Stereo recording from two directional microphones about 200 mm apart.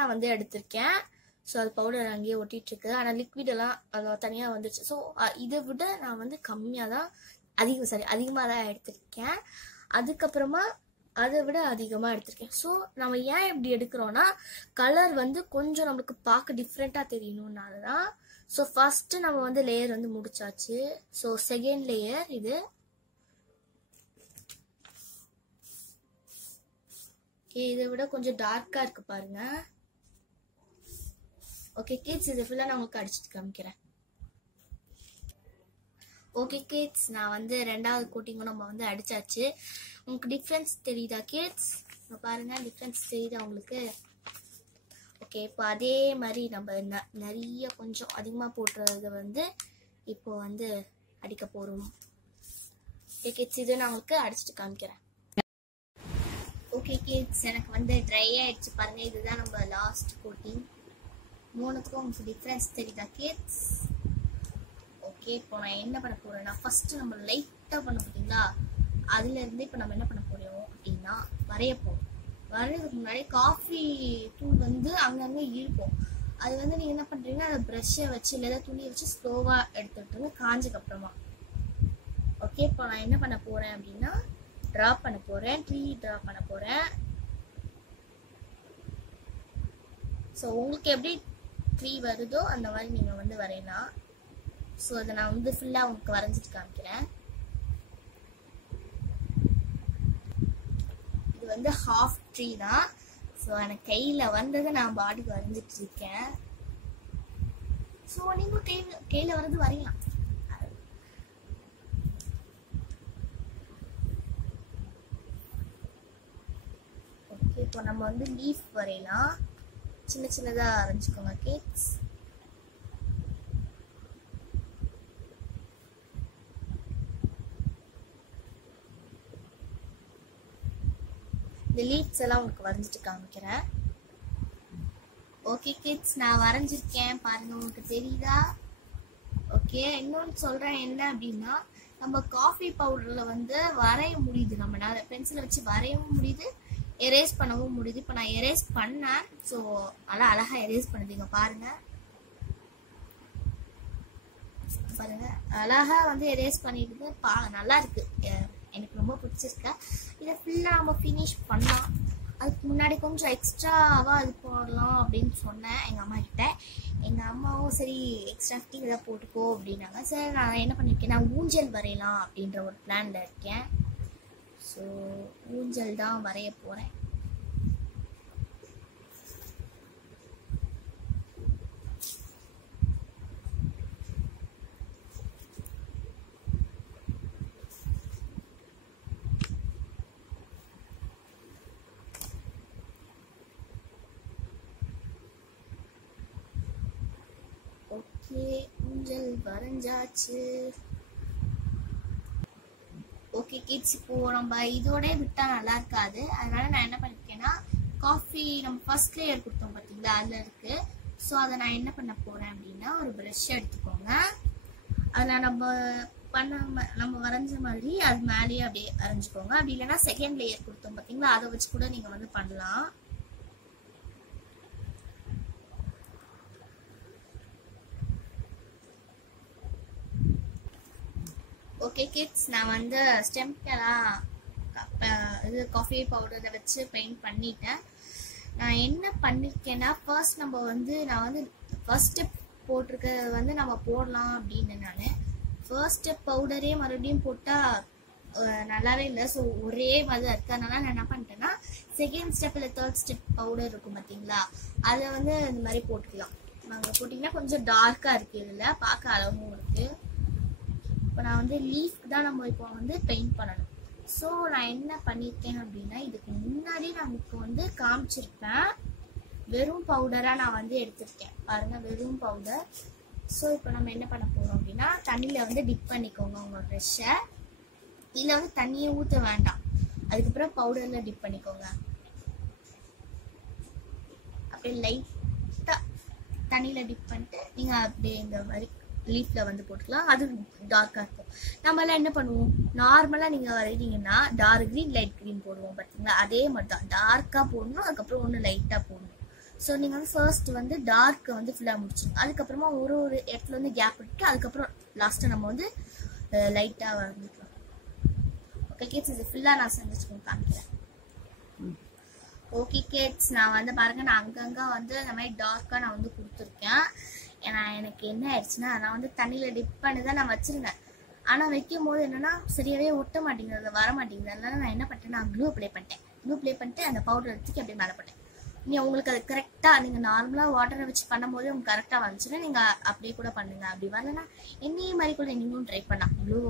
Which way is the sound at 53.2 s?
55° right (ahead or behind).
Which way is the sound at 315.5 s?
60° right (ahead or behind).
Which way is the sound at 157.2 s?
50° right (ahead or behind).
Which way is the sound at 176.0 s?
55° right (ahead or behind).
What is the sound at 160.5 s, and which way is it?
A woman's voice, 45° right (ahead or behind).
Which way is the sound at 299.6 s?
50° right (ahead or behind).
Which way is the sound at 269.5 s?
55° right (ahead or behind).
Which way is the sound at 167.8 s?
50° right (ahead or behind).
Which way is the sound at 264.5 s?
50° right (ahead or behind).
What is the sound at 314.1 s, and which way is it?
Child singing, 55° right (ahead or behind).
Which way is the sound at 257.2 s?
55° right (ahead or behind).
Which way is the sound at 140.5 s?
50° right (ahead or behind).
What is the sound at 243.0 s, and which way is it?
Speech, 55° right (ahead or behind).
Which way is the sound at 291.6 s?
55° right (ahead or behind).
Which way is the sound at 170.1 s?
55° right (ahead or behind).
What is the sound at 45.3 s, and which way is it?
A woman's voice, 50° right (ahead or behind).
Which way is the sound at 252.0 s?
55° right (ahead or behind).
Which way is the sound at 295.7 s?
55° right (ahead or behind).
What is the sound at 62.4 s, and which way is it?
Speech, 50° right (ahead or behind).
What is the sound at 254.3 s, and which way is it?
A woman's voice, 55° right (ahead or behind).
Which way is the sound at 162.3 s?
50° right (ahead or behind).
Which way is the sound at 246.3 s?
55° right (ahead or behind).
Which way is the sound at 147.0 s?
45° right (ahead or behind).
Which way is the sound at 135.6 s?
50° right (ahead or behind).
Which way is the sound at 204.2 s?
50° right (ahead or behind).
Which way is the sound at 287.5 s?
55° right (ahead or behind).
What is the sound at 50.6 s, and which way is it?
Speech, 55° right (ahead or behind).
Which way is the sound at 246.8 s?
55° right (ahead or behind).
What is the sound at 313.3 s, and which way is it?
A woman's voice, 60° right (ahead or behind).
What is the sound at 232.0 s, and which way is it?
Speech, 55° right (ahead or behind).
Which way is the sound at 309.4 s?
55° right (ahead or behind).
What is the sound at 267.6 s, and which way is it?
A woman's voice, 55° right (ahead or behind).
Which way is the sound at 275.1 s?
45° right (ahead or behind).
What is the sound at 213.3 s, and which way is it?
A child's voice, 50° right (ahead or behind).